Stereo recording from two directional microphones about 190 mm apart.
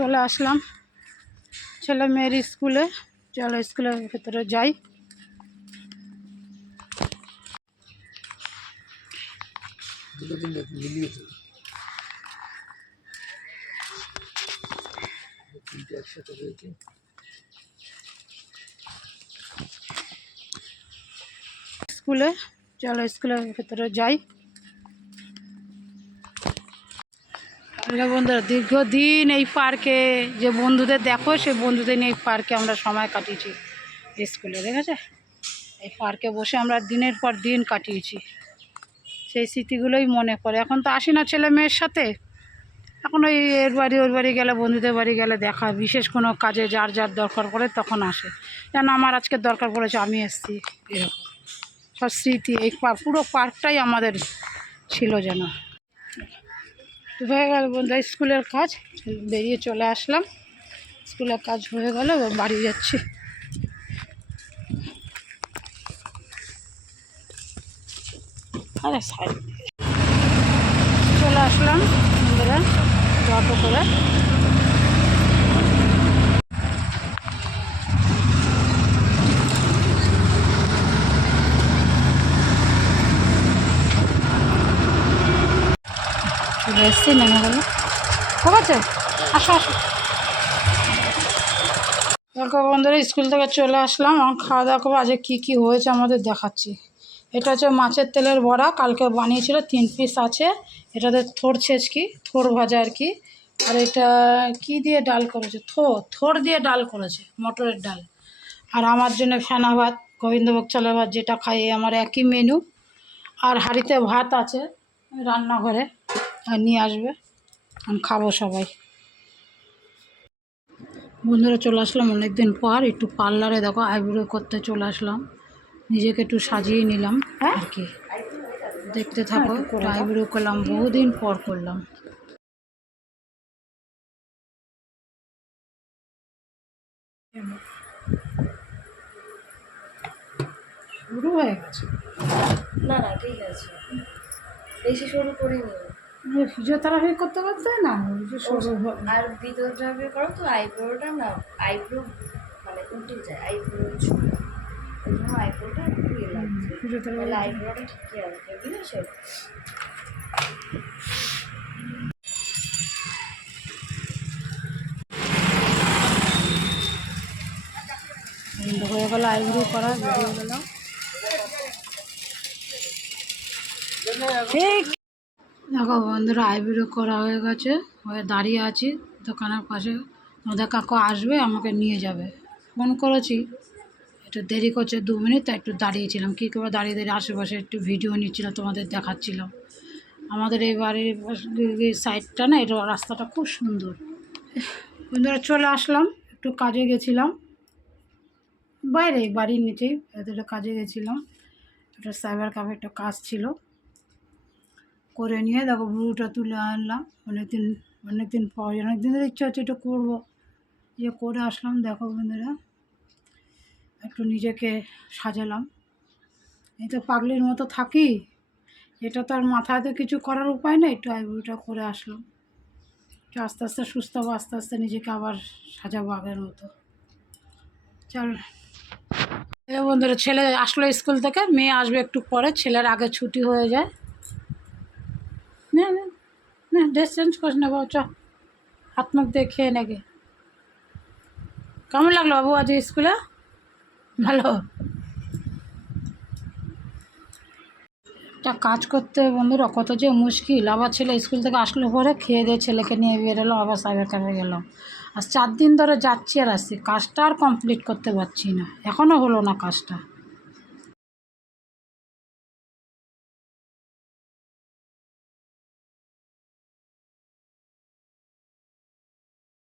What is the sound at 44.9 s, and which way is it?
Speech, 15° left (ahead or behind).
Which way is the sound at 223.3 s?
Centre (ahead or behind).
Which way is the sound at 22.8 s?
15° left (ahead or behind).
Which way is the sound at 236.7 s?
15° right (ahead or behind).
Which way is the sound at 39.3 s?
5° left (ahead or behind).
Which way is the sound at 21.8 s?
10° left (ahead or behind).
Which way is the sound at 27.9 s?
Centre (ahead or behind).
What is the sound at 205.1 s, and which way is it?
Speech, 5° left (ahead or behind).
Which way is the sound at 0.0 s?
15° left (ahead or behind).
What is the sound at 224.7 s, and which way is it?
Speech, centre (ahead or behind).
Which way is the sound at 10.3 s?
40° left (ahead or behind).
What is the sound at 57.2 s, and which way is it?
Speech, 5° left (ahead or behind).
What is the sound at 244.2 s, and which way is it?
Speech, 5° right (ahead or behind).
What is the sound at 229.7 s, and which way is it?
Speech, centre (ahead or behind).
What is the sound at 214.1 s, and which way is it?
Speech, centre (ahead or behind).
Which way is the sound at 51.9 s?
Centre (ahead or behind).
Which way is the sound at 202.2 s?
5° left (ahead or behind).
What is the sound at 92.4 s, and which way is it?
Speech, 10° right (ahead or behind).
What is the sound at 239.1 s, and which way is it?
Speech, 5° right (ahead or behind).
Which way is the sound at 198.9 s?
5° left (ahead or behind).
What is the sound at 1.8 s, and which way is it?
Speech, 10° left (ahead or behind).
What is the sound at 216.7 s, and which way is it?
Speech, centre (ahead or behind).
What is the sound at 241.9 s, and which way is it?
A woman's voice, 5° right (ahead or behind).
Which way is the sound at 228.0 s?
5° left (ahead or behind).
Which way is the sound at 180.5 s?
Centre (ahead or behind).